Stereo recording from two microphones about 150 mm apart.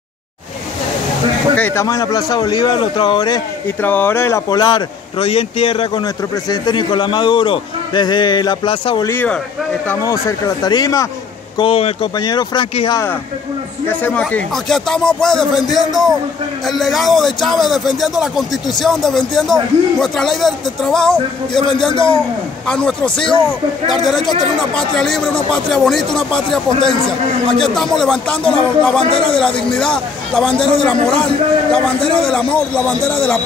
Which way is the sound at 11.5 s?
35° left (ahead or behind).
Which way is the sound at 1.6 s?
15° left (ahead or behind).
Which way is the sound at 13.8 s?
15° left (ahead or behind).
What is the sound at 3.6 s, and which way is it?
A man's voice, 10° left (ahead or behind).